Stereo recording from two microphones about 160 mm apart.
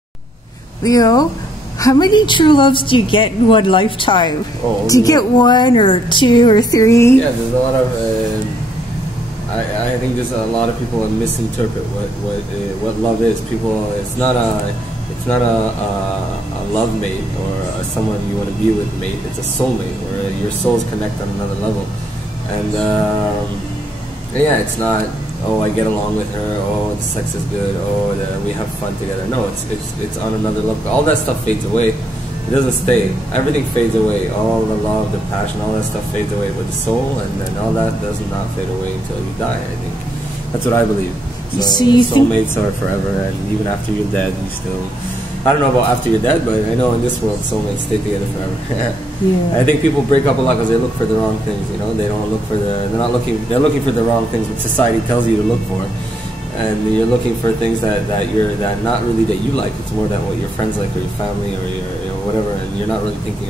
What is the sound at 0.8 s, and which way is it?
A woman's voice, 25° left (ahead or behind).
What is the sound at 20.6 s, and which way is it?
Speech, 10° left (ahead or behind).